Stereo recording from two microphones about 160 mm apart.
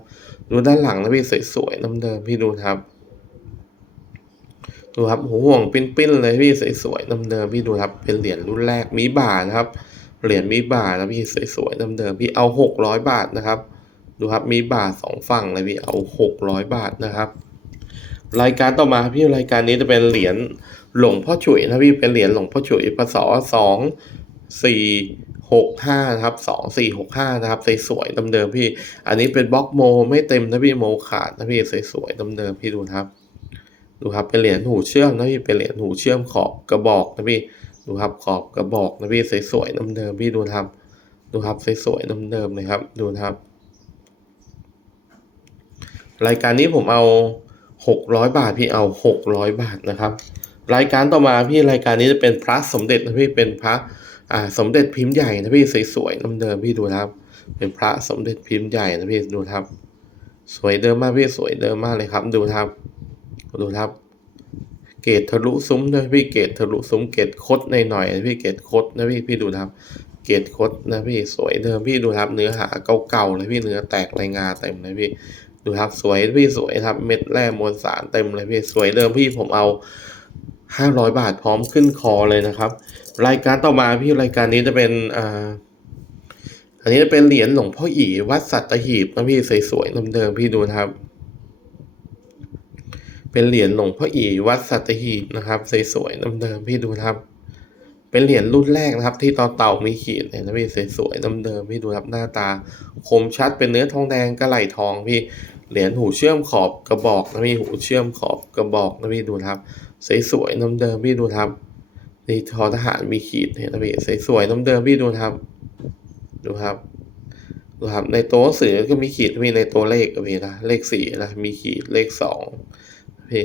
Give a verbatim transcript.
ดูด้านหลังนะพี่สวยๆเดิมๆพี่ดูครับดูครับหัวห่วงปิ้นๆเลยพี่สวยๆเดิมๆพี่ดูครับเป็นเหรียญรุ่นแรกมีบ่านะครับเหรียญมีบ่านะพี่สวยๆเดิมๆพี่เอาหกร้อยบาทนะครับดูครับมีบ่าสองฝั่งเลยพี่เอาหกร้อยบาทนะครับรายการต่อมาพี่รายการนี้จะเป็นเหรียญหลวงพ่อฉุยนะพี่เป็นเหรียญหลวงพ่อฉุยพศสองสี่หกห้านะครับสองสี่หกห้านะครับสวยๆเดิมๆพี่อันนี้เป็นบล็อกโมไม่เต็มนะพี่โมขาดนะพี่สวยๆเดิมๆพี่ดูครับดูครับเป็นเหรียญหูเชื่อมนะพี่เป็นเหรียญหูเชื่อมขอบกระบอกนะพี่ดูครับขอบกระบอกนะพี่สวยๆเดิมๆพี่ดูครับดูครับสวยๆเดิมๆเลยครับดูครับรายการนี้ผมเอาหกร้อยบาทพี่เอาหกร้อยบาทนะครับรายการต่อมาพี่รายการนี้จะเป็นพระสมเด็จนะพี่เป็นพระอ่าสมเด็จพิมพ์ใหญ่นะพี่สวยๆเดิมๆพี่ดูครับเป็นพระสมเด็จพิมพ์ใหญ่นะพี่ดูครับสวยเดิมมากพี่สวยเดิมมากเลยครับดูครับดูครับเกตทะลุซุ้มนะพี่เกตทะลุซุ้มเกตคดในหน่อยนะพี่เกตคดนะพี่พี่ดูครับเกตคดนะพี่สวยเดิมพี่ดูครับเนื้อหาเก่าๆเลยพี่เนื้อแตกรายงาเต็มเลยพี่ดูครับสวยพี่สวยครับเม็ดแร่มวลสารเต็มเลยพี่สวยเดิมพี่ผมเอาห้าร้อยบาทพร้อมขึ้นคอเลยนะครับรายการต่อมาพี่รายการนี้จะเป็นอ่าอันนี้จะเป็นเหรียญหลวงพ่ออีวัดสัตหีบนะพี่สวยๆเดิมๆพี่ดูครับเป็นเหรียญหลวงพ่ออีวัดสัตหีบนะครับสวยๆเดิมๆพี่ดูครับเป็นเหรียญรุ่นแรกนะครับที่ต่อเต่ามีขีดเนี่ยนะพี่สวยๆเดิมๆพี่ดูครับหน้าตาคมชัดเป็นเนื้อทองแดงกระไหล่ทองพี่เหรียญหูเชื่อมขอบกระบอกนะพี่หูเชื่อมขอบกระบอกนะพี่ดูครับสวยๆเดิมๆพี่ดูครับนี่ทอทหารมีขีดเนี่ยนะพี่สวยๆเดิมๆพี่ดูครับดูครับดูครับในตัวหนังสือก็มีขีดพี่ในตัวเลขก็มีนะเลขสี่นะมีขีดเลขสอง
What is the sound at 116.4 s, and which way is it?
Speech, 15° left (ahead or behind).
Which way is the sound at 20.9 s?
10° left (ahead or behind).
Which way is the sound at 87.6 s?
10° left (ahead or behind).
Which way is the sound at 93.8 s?
15° left (ahead or behind).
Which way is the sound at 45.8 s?
15° left (ahead or behind).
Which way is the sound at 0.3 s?
10° left (ahead or behind).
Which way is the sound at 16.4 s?
10° left (ahead or behind).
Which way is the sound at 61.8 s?
15° left (ahead or behind).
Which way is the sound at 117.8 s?
15° left (ahead or behind).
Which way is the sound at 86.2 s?
15° left (ahead or behind).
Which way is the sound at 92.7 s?
15° left (ahead or behind).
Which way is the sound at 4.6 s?
15° left (ahead or behind).